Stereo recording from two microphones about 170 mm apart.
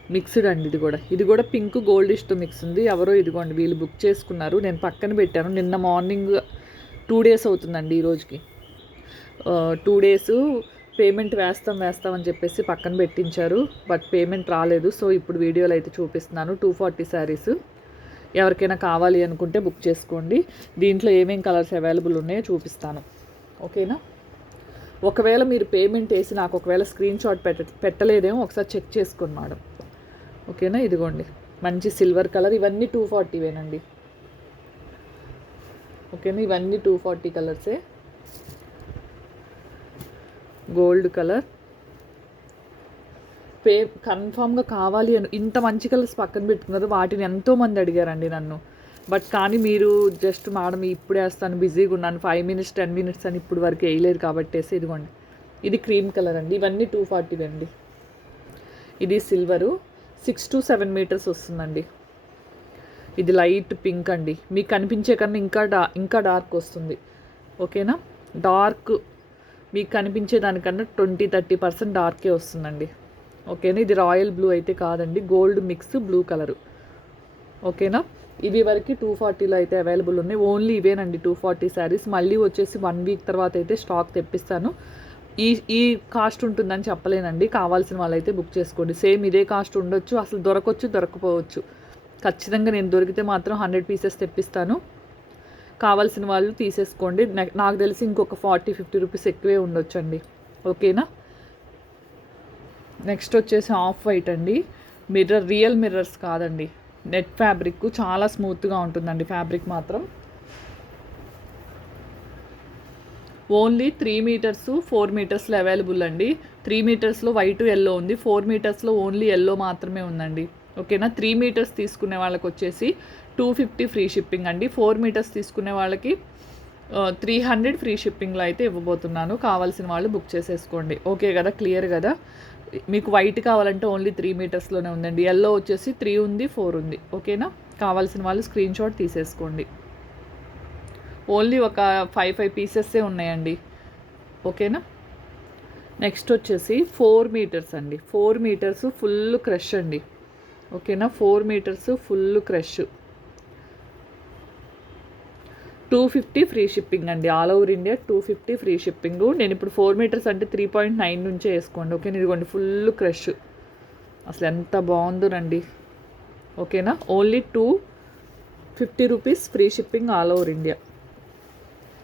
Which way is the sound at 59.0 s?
10° right (ahead or behind).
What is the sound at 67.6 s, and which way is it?
Speech, 10° right (ahead or behind).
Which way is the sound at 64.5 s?
5° right (ahead or behind).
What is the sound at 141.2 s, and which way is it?
Speech, centre (ahead or behind).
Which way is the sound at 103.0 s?
5° right (ahead or behind).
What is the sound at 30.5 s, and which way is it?
Speech, 5° left (ahead or behind).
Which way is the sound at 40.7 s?
5° left (ahead or behind).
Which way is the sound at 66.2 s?
20° right (ahead or behind).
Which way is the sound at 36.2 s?
15° right (ahead or behind).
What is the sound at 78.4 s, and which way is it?
Speech, 25° right (ahead or behind).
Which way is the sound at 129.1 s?
Centre (ahead or behind).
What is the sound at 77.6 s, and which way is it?
Speech, 5° right (ahead or behind).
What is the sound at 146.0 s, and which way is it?
Speech, 10° right (ahead or behind).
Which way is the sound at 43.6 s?
30° right (ahead or behind).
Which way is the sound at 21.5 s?
Centre (ahead or behind).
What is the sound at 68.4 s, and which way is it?
Speech, 5° left (ahead or behind).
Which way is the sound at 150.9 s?
5° right (ahead or behind).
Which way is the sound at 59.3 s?
25° right (ahead or behind).